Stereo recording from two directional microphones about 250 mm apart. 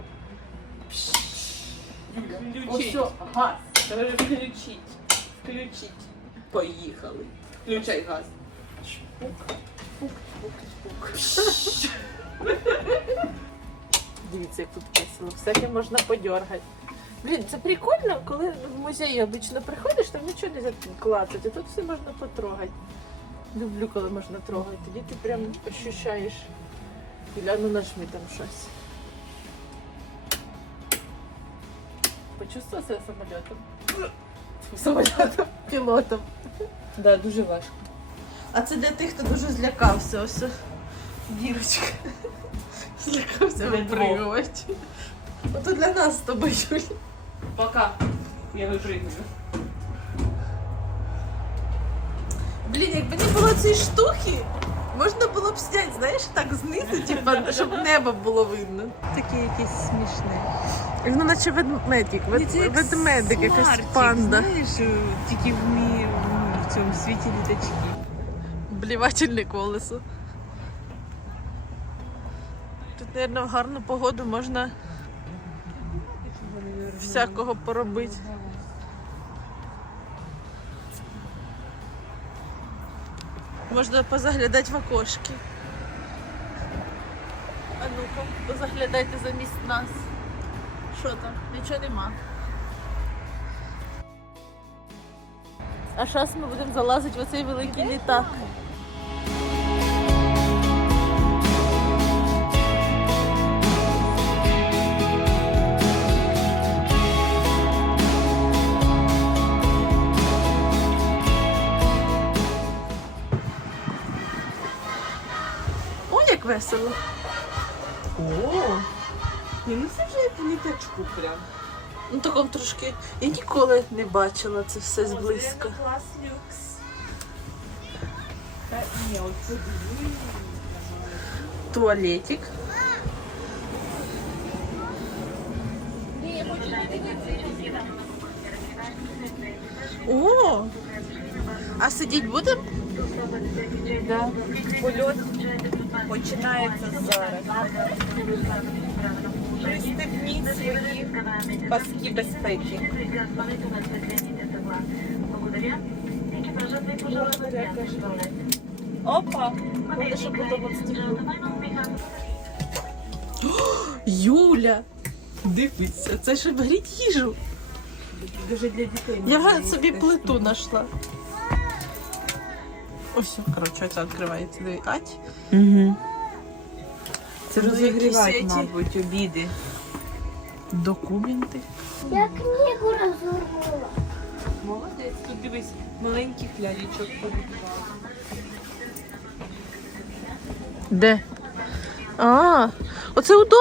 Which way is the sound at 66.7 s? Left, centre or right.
Left.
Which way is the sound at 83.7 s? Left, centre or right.
Right.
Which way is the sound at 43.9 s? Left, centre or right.
Centre.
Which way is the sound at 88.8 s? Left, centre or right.
Centre.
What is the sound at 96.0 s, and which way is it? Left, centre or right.
Speech, centre.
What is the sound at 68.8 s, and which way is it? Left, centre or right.
Speech, centre.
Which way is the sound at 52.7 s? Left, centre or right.
Centre.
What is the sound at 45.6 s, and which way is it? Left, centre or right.
A woman's voice, centre.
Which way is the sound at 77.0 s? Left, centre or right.
Centre.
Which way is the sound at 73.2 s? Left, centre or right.
Centre.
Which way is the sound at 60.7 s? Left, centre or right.
Centre.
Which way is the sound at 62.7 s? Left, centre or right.
Centre.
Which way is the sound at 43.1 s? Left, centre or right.
Right.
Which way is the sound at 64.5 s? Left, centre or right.
Left.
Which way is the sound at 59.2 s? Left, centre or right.
Left.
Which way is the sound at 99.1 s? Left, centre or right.
Centre.